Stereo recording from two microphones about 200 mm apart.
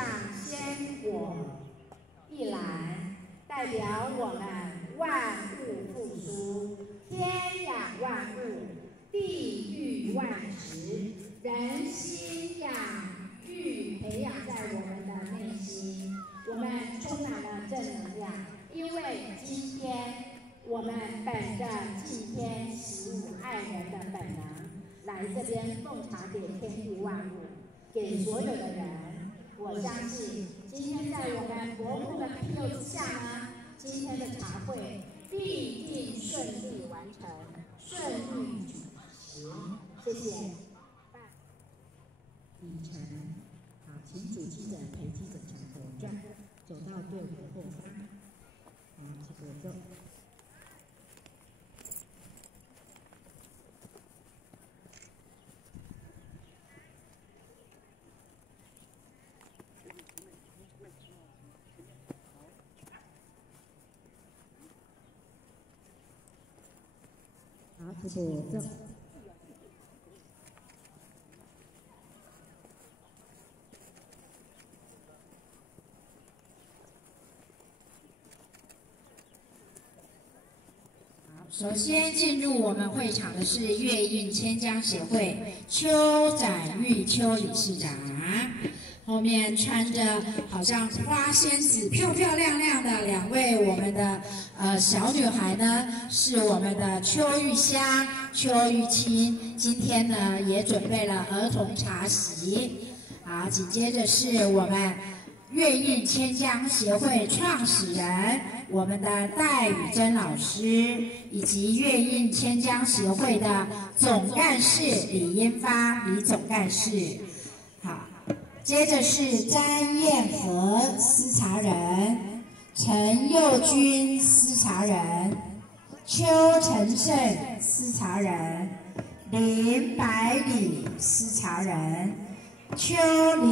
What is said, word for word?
鲜果一篮，代表我们万物复苏，天养万物，地育万实，人心养育培养在我们的内心，我们充满了正能量。因为今天我们本着敬天习物爱人的本能，来这边奉茶给天地万物，给所有的人。我相信，今天在我们伯父的庇佑之下呢，今天的茶会必定顺利完成，顺利举行。谢谢。礼成，好，请主祭者陪祭者成合转，走到队伍的后方。好，这个就。好，这个就。首先进入我们会场的是月印千江协会邱展玉邱理事长，后面穿着好像花仙子漂漂亮亮的两位我们的呃小女孩呢，是我们的邱玉香、邱玉清，今天呢也准备了儿童茶席。好，紧接着是我们月印千江协会创始人我们的戴宇珍老师，以及月印千江协会的总干事李英芳李总干事。好，接着是詹燕和司茶人，陈佑君司茶人，邱成胜司茶人，林百里司茶人，邱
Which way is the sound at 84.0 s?
40° left (ahead or behind).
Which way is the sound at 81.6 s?
20° left (ahead or behind).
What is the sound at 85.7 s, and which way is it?
Female singing, 15° left (ahead or behind).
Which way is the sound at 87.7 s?
25° left (ahead or behind).